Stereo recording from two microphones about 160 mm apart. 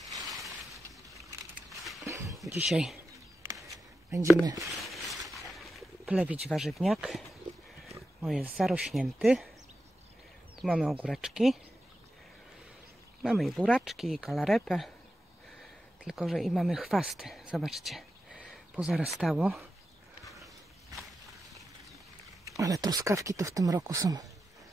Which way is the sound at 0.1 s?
25° right (ahead or behind).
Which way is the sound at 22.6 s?
25° right (ahead or behind).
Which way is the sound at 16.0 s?
Centre (ahead or behind).